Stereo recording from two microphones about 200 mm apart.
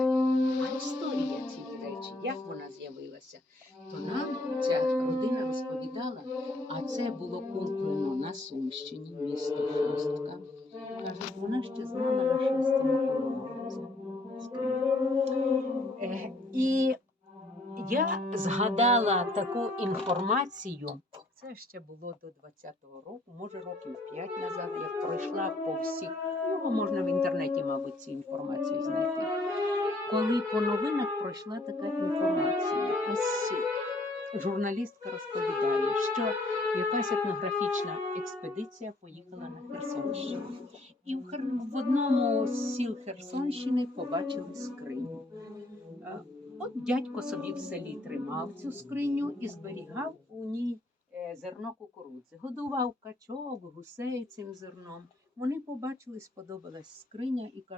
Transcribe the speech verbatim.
А історія цієї речі, як вона з'явилася, то нам ця родина розповідала, а це було куплено на Сумщині, місто Шостка. Кажуть, вона ще знала нашестя Миколаївця з Криму. Е, і я згадала таку інформацію, це ще було до двадцятого року, може років п'ять назад, як пройшла по всіх, його можна в інтернеті, мабуть, цю інформацію знайти. Коли по новинах пройшла така інформація, ось журналістка розповідає, що якась етнографічна експедиція поїхала на Херсонщину. І в одному з сіл Херсонщини побачили скриню. От дядько собі в селі тримав цю скриню і зберігав у ній зерно кукурудзи. Годував качок, гусей цим зерном. Вони побачили, сподобалась скриня і кажуть,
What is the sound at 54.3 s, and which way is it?
Speech, 15° right (ahead or behind).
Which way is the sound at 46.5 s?
5° right (ahead or behind).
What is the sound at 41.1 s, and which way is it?
Music, 35° right (ahead or behind).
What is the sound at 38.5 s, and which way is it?
Music, 40° right (ahead or behind).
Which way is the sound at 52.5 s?
15° right (ahead or behind).